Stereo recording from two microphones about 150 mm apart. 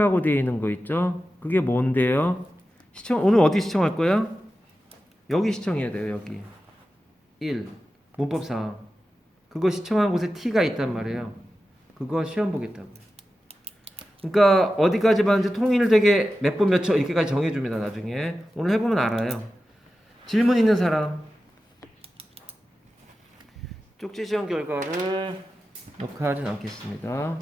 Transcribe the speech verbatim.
라고 되어 있는 거 있죠? 그게 뭔데요? 시청, 오늘 어디 시청할 거야? 여기 시청해야 돼요. 여기 일 문법상 그거 시청한 곳에 t가 있단 말이에요. 그거 시험 보겠다고요. 그러니까 어디까지 봤는지 통일되게 몇 번 몇 초 이렇게까지 정해줍니다. 나중에 오늘 해보면 알아요. 질문 있는 사람. 쪽지 시험 결과를 녹화하진 않겠습니다.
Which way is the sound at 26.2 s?
15° right (ahead or behind).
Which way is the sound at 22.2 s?
45° right (ahead or behind).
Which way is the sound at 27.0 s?
15° left (ahead or behind).